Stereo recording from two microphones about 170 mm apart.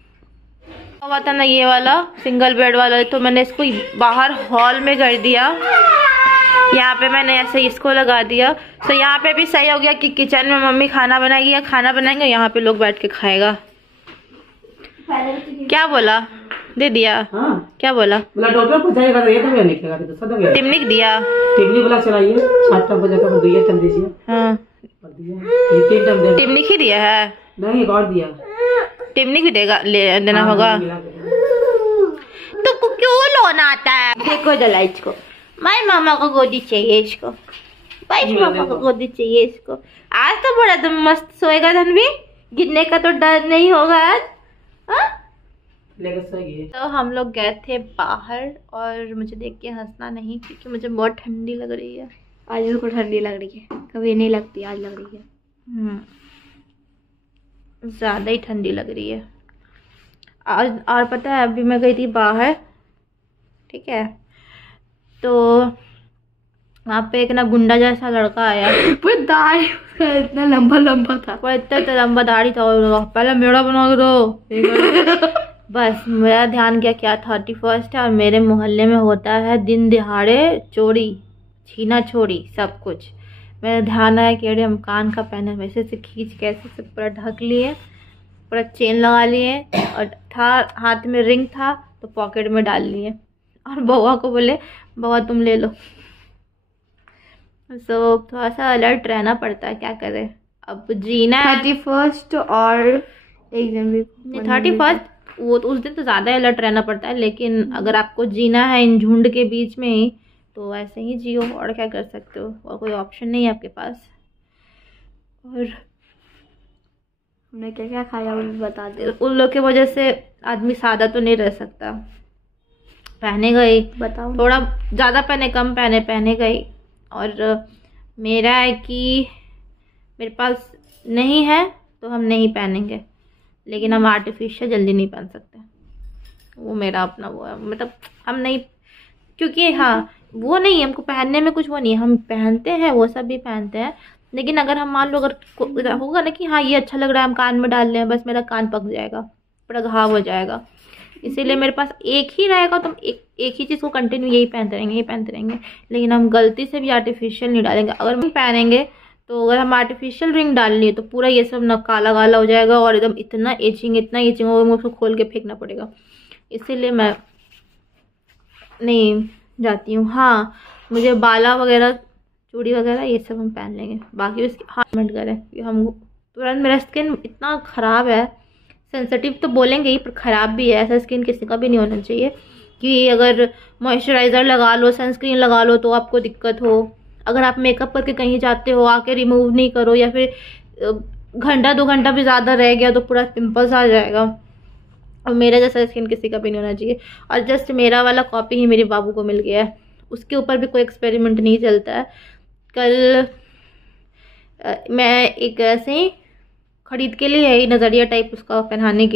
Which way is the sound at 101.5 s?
15° right (ahead or behind).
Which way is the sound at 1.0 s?
10° right (ahead or behind).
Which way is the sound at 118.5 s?
15° right (ahead or behind).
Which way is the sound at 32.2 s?
10° right (ahead or behind).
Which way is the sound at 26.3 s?
20° right (ahead or behind).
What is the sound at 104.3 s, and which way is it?
A woman's voice, 5° left (ahead or behind).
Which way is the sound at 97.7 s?
Centre (ahead or behind).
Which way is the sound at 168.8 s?
5° left (ahead or behind).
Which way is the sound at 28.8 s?
15° right (ahead or behind).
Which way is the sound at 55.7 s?
10° left (ahead or behind).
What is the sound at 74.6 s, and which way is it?
A woman's voice, 10° right (ahead or behind).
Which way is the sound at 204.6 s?
5° left (ahead or behind).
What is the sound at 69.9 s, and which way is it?
A woman's voice, 20° right (ahead or behind).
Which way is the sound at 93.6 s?
Centre (ahead or behind).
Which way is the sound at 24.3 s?
15° right (ahead or behind).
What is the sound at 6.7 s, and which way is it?
A woman's voice, 15° right (ahead or behind).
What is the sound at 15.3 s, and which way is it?
A woman's voice, 10° right (ahead or behind).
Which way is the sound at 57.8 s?
5° left (ahead or behind).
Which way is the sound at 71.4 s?
5° left (ahead or behind).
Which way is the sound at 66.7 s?
Centre (ahead or behind).